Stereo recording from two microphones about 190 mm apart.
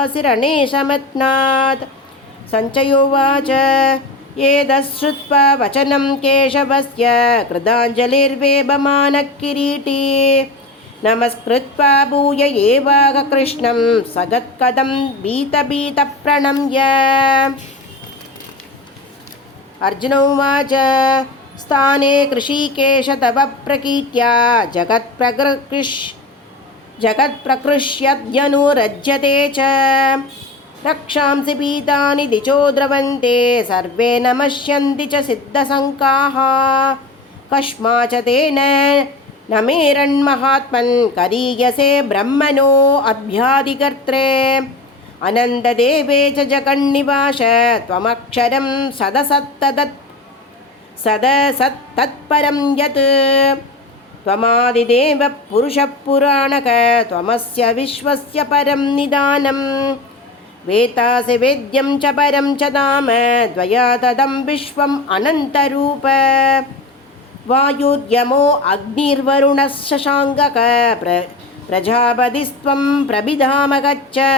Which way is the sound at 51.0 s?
30° left (ahead or behind).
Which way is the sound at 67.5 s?
30° left (ahead or behind).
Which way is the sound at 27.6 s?
25° left (ahead or behind).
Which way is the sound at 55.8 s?
30° left (ahead or behind).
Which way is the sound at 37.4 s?
25° left (ahead or behind).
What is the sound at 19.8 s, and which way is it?
Speech, 25° left (ahead or behind).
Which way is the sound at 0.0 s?
30° left (ahead or behind).